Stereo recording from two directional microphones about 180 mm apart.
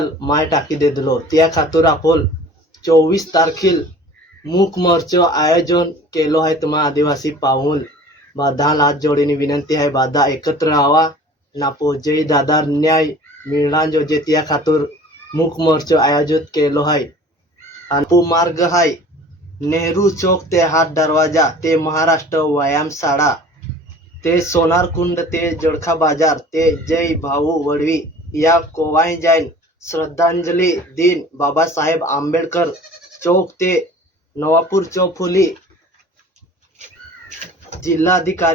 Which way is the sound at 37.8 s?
15° left (ahead or behind).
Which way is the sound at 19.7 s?
15° left (ahead or behind).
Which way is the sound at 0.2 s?
20° left (ahead or behind).